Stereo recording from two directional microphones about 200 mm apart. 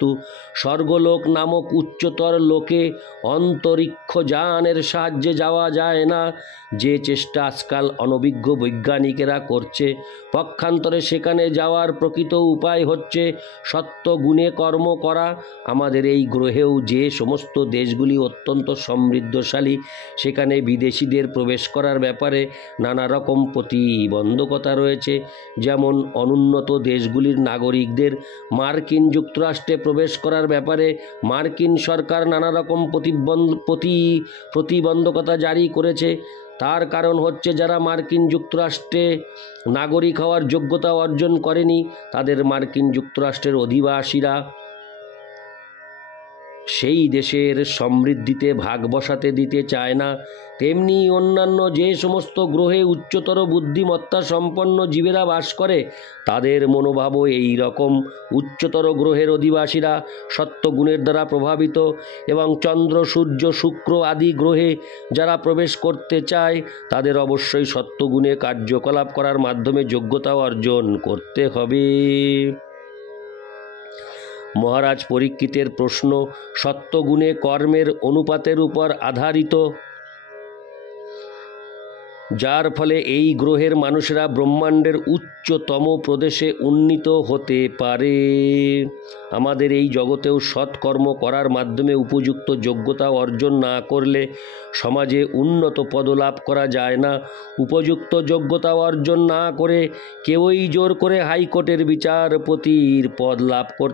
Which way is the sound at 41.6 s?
60° left (ahead or behind).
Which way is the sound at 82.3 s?
55° left (ahead or behind).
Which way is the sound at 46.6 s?
55° left (ahead or behind).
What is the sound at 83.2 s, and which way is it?
A man's voice, 55° left (ahead or behind).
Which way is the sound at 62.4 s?
50° left (ahead or behind).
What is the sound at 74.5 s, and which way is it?
Speech, 55° left (ahead or behind).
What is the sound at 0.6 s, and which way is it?
Speech, 55° left (ahead or behind).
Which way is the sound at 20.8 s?
60° left (ahead or behind).